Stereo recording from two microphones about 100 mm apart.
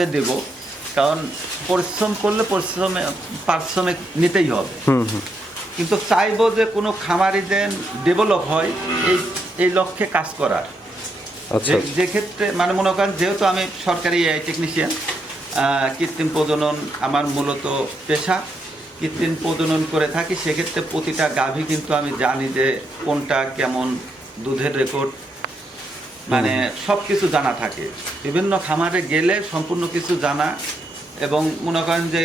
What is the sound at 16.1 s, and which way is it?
Speech, 5° right (ahead or behind).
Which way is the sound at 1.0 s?
10° right (ahead or behind).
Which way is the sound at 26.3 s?
5° right (ahead or behind).